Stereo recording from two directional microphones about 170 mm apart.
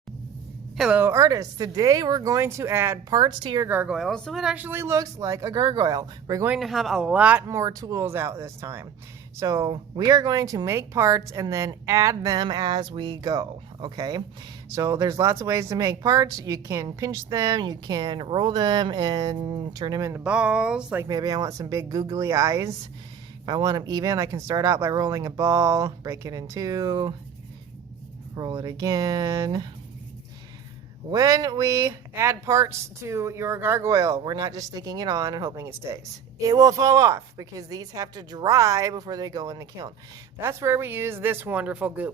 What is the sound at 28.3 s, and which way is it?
A woman's voice, 25° right (ahead or behind).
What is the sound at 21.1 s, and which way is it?
A woman's voice, 20° right (ahead or behind).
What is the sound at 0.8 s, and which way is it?
Speech, 10° right (ahead or behind).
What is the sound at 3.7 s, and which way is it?
Speech, 10° right (ahead or behind).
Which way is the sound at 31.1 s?
20° right (ahead or behind).